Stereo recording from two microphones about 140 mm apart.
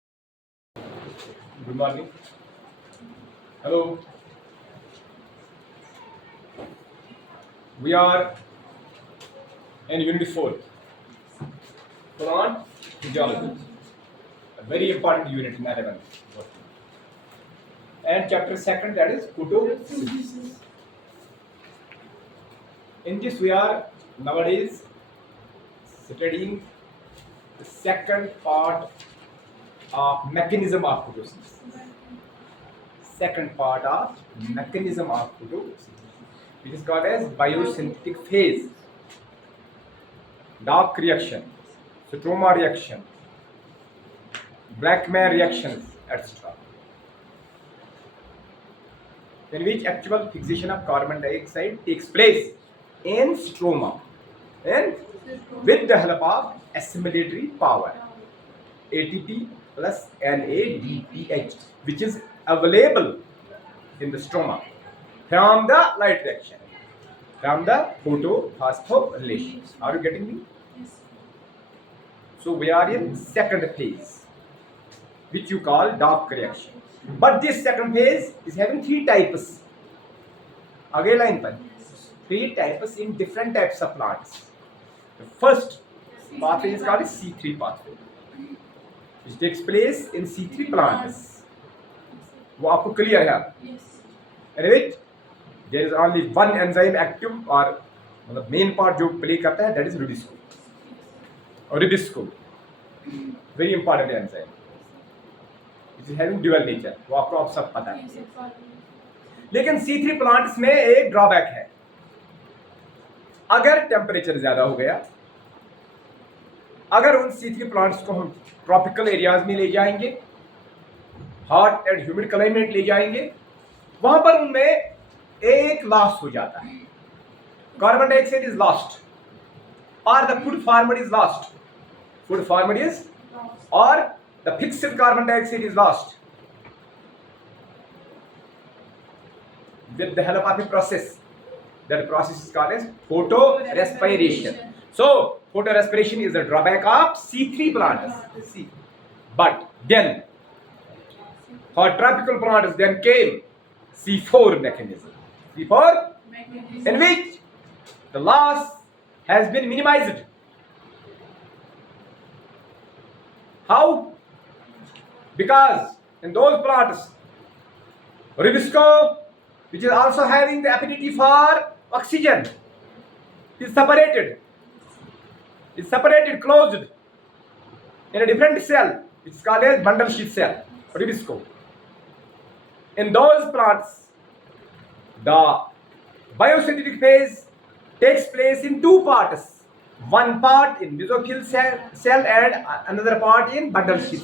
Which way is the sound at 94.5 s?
20° left (ahead or behind).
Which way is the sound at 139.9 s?
20° left (ahead or behind).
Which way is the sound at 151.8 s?
15° left (ahead or behind).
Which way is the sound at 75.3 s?
20° left (ahead or behind).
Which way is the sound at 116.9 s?
20° left (ahead or behind).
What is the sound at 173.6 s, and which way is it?
A man's voice, 10° left (ahead or behind).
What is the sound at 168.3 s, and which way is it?
A man's voice, 15° left (ahead or behind).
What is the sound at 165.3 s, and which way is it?
A man's voice, 10° left (ahead or behind).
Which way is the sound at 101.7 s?
5° left (ahead or behind).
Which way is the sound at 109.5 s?
15° left (ahead or behind).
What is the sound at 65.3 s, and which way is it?
A man's voice, 20° left (ahead or behind).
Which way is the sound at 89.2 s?
25° left (ahead or behind).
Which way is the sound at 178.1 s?
10° left (ahead or behind).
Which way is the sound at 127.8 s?
15° left (ahead or behind).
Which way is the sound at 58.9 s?
20° left (ahead or behind).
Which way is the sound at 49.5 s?
15° left (ahead or behind).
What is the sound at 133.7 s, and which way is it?
A man's voice, 20° left (ahead or behind).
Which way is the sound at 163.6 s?
10° left (ahead or behind).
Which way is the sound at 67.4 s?
Centre (ahead or behind).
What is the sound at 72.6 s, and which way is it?
A man's voice, 10° left (ahead or behind).